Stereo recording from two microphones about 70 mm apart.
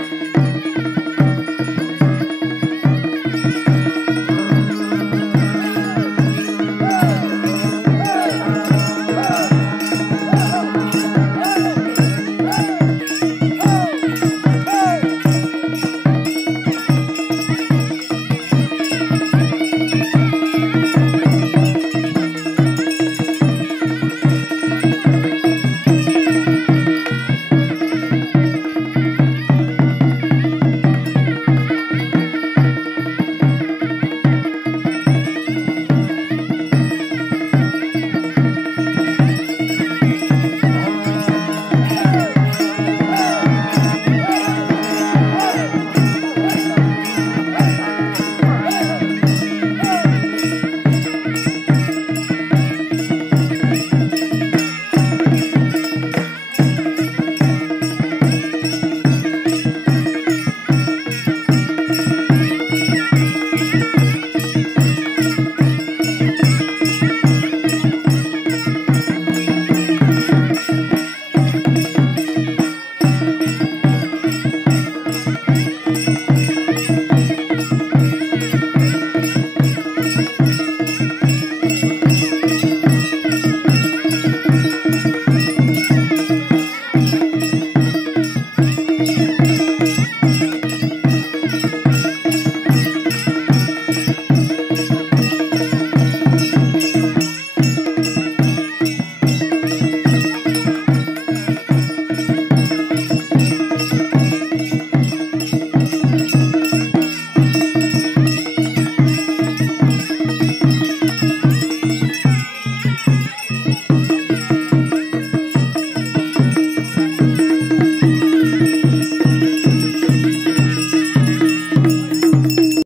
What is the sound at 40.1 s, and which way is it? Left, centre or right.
Music, left.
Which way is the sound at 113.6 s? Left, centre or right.
Left.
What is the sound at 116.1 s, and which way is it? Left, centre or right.
Music, centre.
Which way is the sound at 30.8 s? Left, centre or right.
Centre.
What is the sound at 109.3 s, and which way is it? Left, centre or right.
Music, centre.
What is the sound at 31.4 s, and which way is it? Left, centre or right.
Music, centre.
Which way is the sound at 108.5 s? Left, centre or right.
Left.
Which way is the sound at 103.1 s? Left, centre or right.
Left.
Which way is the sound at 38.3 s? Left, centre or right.
Centre.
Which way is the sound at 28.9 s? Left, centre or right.
Centre.